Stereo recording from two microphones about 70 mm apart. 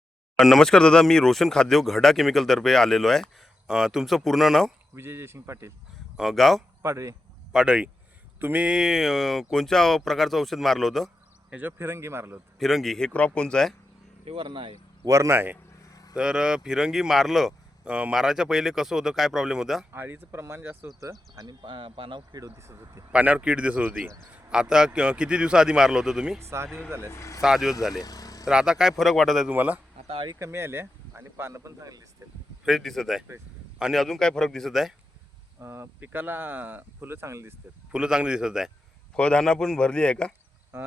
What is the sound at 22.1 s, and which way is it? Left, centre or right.
Speech, right.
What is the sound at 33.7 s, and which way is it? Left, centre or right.
A man's voice, centre.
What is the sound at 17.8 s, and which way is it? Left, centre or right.
Speech, centre.